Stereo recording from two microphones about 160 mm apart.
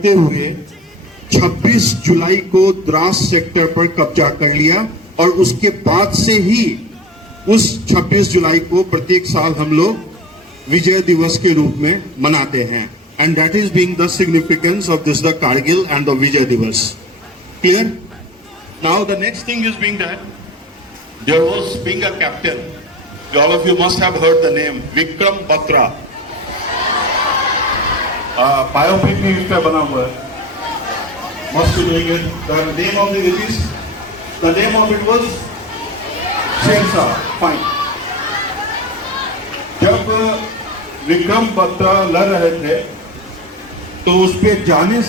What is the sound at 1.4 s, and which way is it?
A man's voice, 35° right (ahead or behind).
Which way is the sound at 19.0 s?
75° right (ahead or behind).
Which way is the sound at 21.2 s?
25° right (ahead or behind).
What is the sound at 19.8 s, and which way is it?
A man's voice, 25° right (ahead or behind).